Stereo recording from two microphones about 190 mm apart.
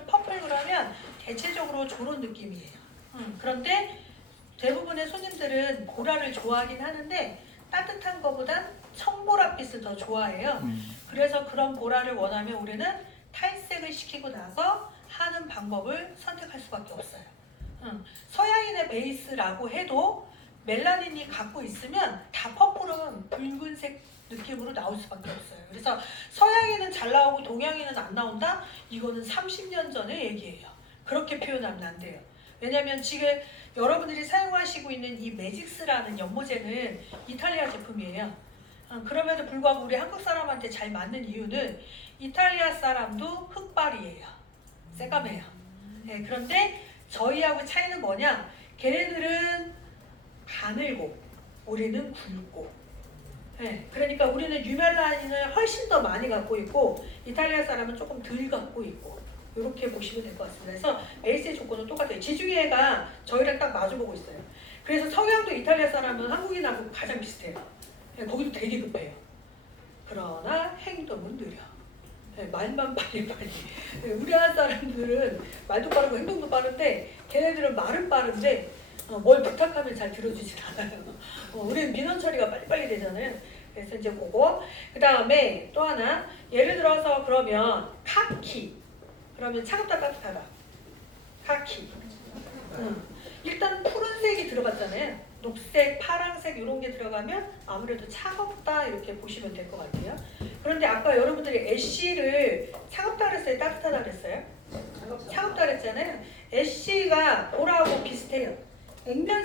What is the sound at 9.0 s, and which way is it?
A woman's voice, 35° left (ahead or behind).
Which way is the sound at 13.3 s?
35° left (ahead or behind).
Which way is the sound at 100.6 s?
35° left (ahead or behind).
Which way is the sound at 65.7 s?
35° left (ahead or behind).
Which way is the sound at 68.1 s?
35° left (ahead or behind).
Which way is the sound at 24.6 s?
35° left (ahead or behind).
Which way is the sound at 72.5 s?
35° left (ahead or behind).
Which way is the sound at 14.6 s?
35° left (ahead or behind).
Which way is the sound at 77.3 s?
35° left (ahead or behind).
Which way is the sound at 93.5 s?
35° left (ahead or behind).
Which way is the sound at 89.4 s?
35° left (ahead or behind).